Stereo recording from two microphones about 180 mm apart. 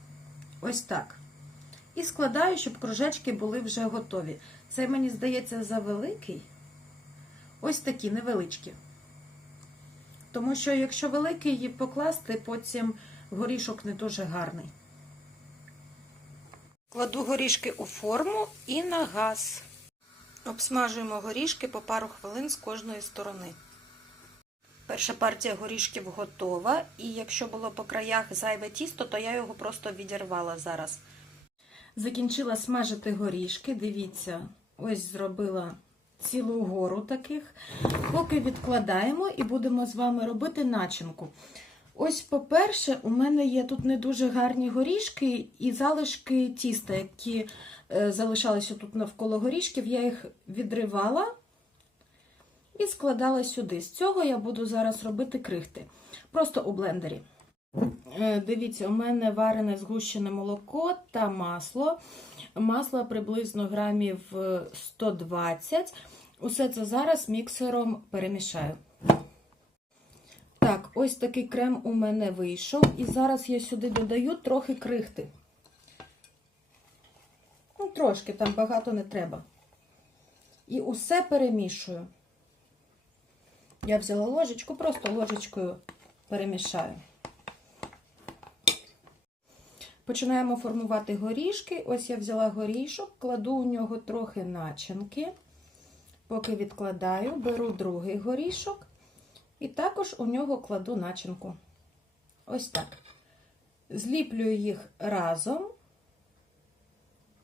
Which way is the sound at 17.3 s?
15° left (ahead or behind).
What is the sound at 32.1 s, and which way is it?
Speech, 5° left (ahead or behind).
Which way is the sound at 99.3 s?
Centre (ahead or behind).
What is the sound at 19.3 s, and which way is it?
Speech, centre (ahead or behind).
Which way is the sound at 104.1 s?
Centre (ahead or behind).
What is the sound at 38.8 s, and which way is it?
Speech, 5° left (ahead or behind).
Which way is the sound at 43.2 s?
5° left (ahead or behind).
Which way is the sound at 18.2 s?
10° left (ahead or behind).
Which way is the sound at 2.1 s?
10° left (ahead or behind).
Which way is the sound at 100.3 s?
5° left (ahead or behind).